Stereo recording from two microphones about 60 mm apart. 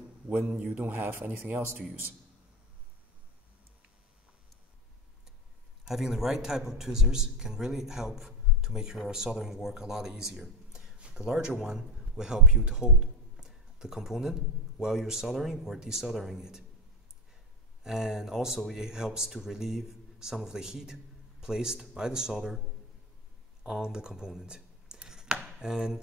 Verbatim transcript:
when you don't have anything else to use. Having the right type of tweezers can really help to make your soldering work a lot easier. The larger one will help you to hold the component while you're soldering or desoldering it. And also it helps to relieve some of the heat placed by the solder on the component. And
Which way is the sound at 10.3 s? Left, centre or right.
Centre.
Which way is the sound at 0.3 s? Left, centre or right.
Right.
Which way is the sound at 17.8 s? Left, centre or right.
Centre.